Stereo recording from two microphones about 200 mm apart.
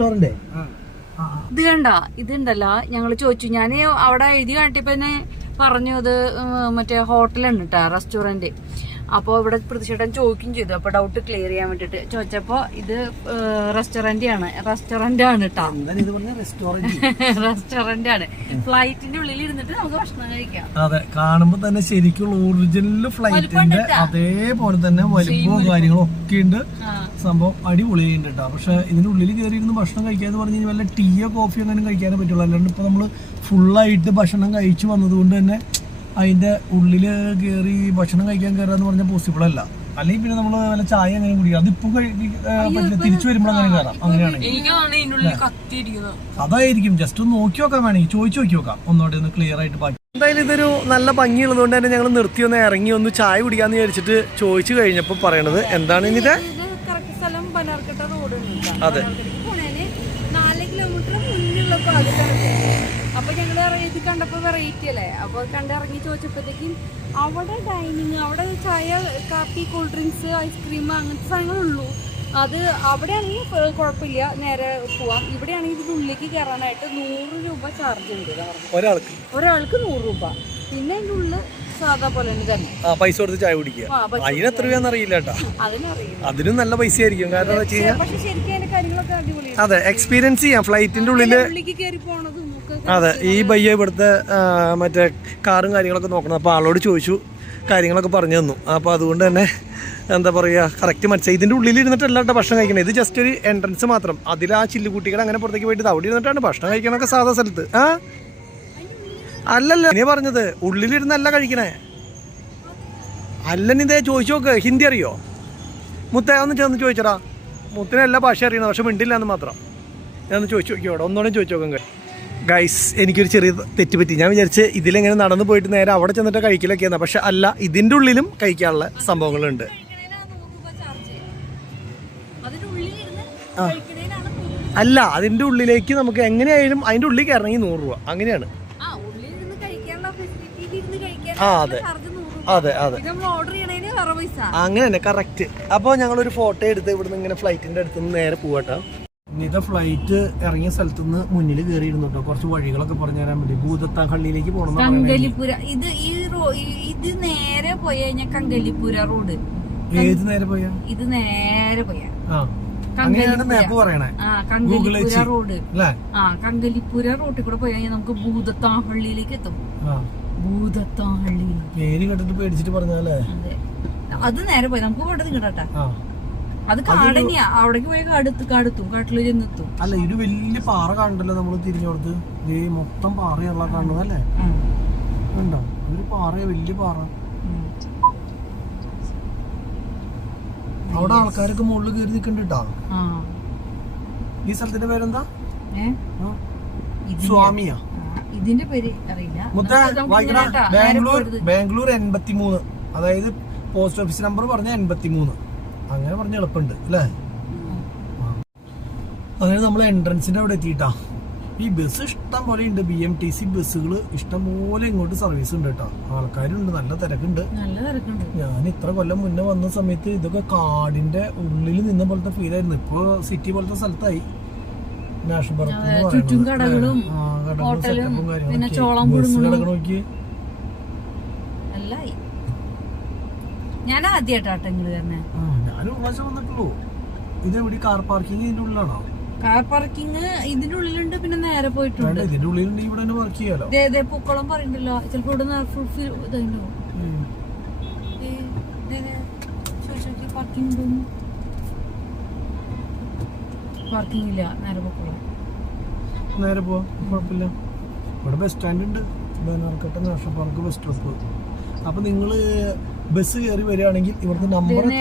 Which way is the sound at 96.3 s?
15° left (ahead or behind).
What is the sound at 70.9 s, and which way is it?
Speech, 25° left (ahead or behind).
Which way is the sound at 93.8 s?
45° right (ahead or behind).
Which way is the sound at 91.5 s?
45° left (ahead or behind).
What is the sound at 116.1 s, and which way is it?
Speech, 10° left (ahead or behind).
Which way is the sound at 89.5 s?
5° left (ahead or behind).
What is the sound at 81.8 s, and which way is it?
Speech, 30° left (ahead or behind).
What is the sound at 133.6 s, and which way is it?
Speech, 10° left (ahead or behind).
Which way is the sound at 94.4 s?
5° left (ahead or behind).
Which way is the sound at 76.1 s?
30° left (ahead or behind).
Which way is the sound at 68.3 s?
30° left (ahead or behind).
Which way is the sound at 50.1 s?
5° left (ahead or behind).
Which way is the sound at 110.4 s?
10° left (ahead or behind).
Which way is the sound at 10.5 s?
10° right (ahead or behind).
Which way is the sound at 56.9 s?
30° left (ahead or behind).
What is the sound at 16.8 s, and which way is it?
Speech, 5° right (ahead or behind).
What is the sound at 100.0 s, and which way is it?
Speech, 5° left (ahead or behind).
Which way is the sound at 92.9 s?
5° left (ahead or behind).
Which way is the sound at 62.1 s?
55° left (ahead or behind).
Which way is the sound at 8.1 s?
20° right (ahead or behind).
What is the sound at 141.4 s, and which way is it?
Speech, 10° left (ahead or behind).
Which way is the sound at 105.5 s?
5° left (ahead or behind).